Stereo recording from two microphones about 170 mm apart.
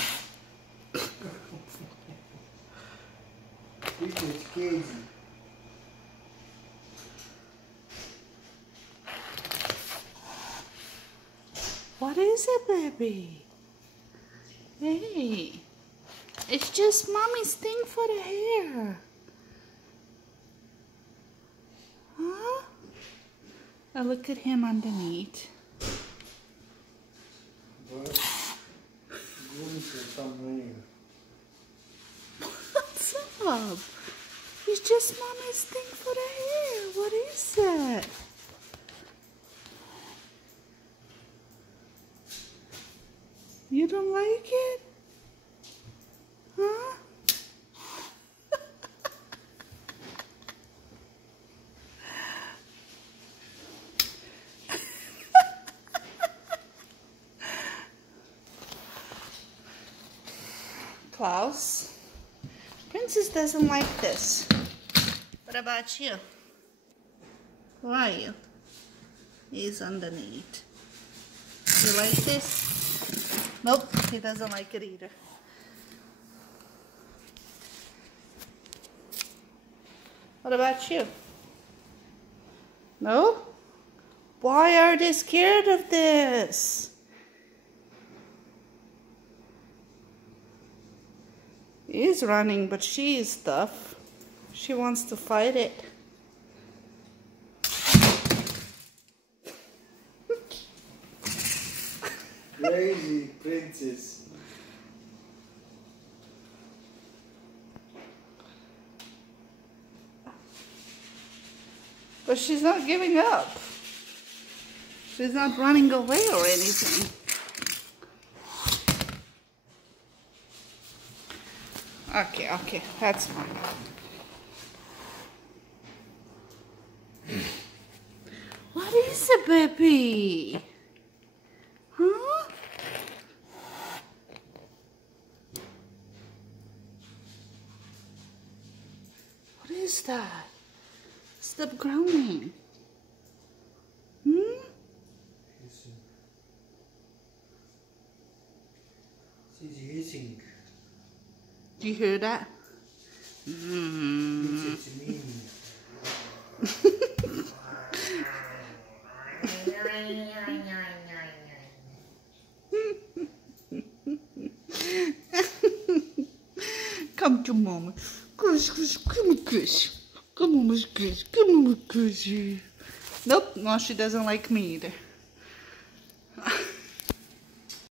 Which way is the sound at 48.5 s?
10° left (ahead or behind).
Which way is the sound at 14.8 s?
Centre (ahead or behind).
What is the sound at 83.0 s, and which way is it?
Speech, 15° right (ahead or behind).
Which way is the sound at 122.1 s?
10° right (ahead or behind).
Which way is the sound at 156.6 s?
5° right (ahead or behind).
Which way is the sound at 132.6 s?
55° left (ahead or behind).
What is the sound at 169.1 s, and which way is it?
Speech, 20° right (ahead or behind).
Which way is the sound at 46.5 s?
10° left (ahead or behind).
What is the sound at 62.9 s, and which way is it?
Speech, centre (ahead or behind).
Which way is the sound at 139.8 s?
25° right (ahead or behind).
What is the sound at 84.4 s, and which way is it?
Speech, 10° right (ahead or behind).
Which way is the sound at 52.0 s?
10° left (ahead or behind).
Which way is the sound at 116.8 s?
5° right (ahead or behind).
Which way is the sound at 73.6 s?
20° right (ahead or behind).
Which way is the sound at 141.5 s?
10° right (ahead or behind).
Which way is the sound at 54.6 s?
10° left (ahead or behind).